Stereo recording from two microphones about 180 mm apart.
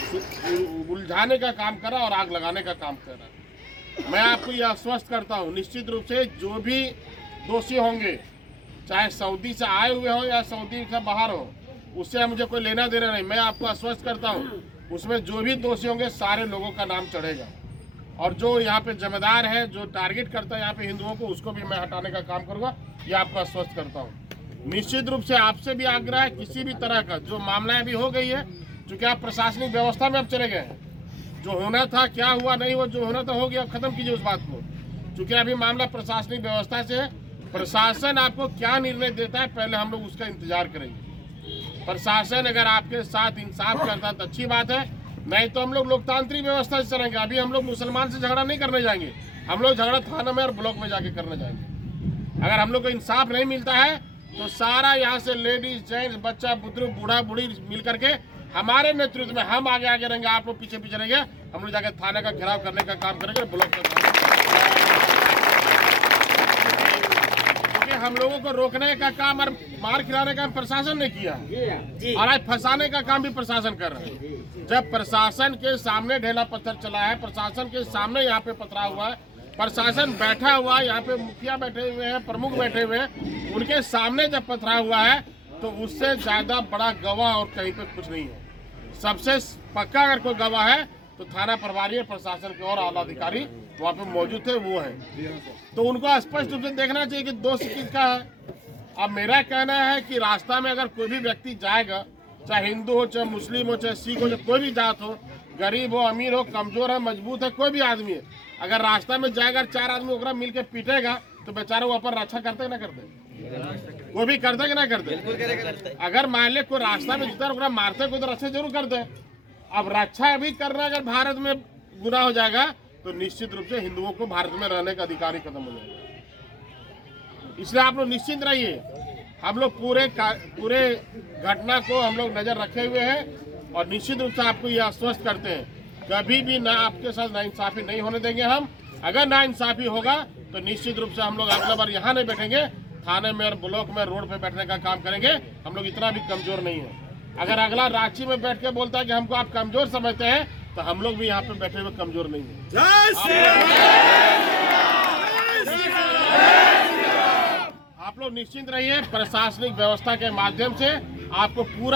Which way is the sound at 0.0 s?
55° right (ahead or behind).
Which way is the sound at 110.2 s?
Centre (ahead or behind).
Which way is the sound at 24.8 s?
30° right (ahead or behind).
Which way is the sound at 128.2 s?
Centre (ahead or behind).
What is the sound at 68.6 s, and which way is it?
A man's voice, 5° right (ahead or behind).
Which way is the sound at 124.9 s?
Centre (ahead or behind).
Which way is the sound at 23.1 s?
5° right (ahead or behind).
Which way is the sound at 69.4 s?
Centre (ahead or behind).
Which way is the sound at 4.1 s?
5° right (ahead or behind).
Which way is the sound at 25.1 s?
10° right (ahead or behind).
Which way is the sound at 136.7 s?
Centre (ahead or behind).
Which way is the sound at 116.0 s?
Centre (ahead or behind).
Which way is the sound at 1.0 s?
5° right (ahead or behind).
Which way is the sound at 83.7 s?
Centre (ahead or behind).